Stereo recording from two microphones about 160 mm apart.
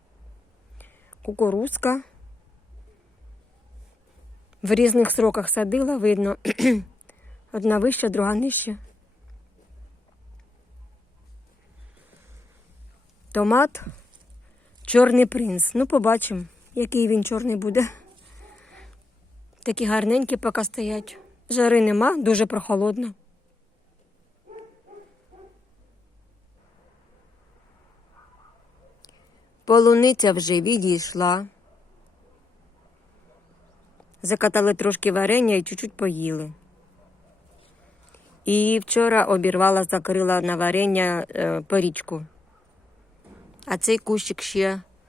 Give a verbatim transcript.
Кукурузка. В різних сроках садила, видно. Одна вища, друга нижча. Томат. Чорний принц. Ну, побачимо, який він чорний буде. Такі гарненькі поки стоять. Жари нема, дуже прохолодно. Полуниця вже відійшла. Закатали трошки варення і чуть-чуть поїли. І вчора обірвала, закрила на варення е, порічку. А цей кущик ще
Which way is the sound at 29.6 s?
20° left (ahead or behind).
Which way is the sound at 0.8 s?
10° left (ahead or behind).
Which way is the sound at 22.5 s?
10° left (ahead or behind).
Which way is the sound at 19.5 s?
5° left (ahead or behind).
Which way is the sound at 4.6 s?
5° left (ahead or behind).